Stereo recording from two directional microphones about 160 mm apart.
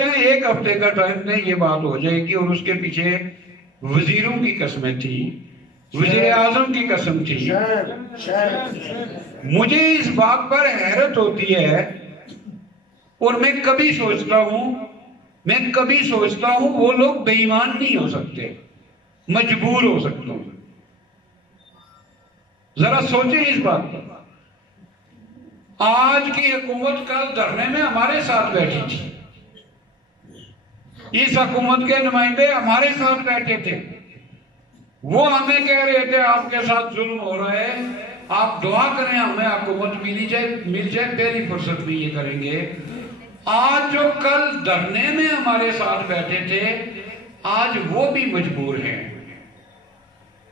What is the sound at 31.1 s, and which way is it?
A man's voice, 25° right (ahead or behind).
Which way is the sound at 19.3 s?
25° right (ahead or behind).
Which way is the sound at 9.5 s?
25° right (ahead or behind).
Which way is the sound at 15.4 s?
25° right (ahead or behind).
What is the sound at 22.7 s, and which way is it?
A man's voice, 25° right (ahead or behind).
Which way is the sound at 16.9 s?
25° right (ahead or behind).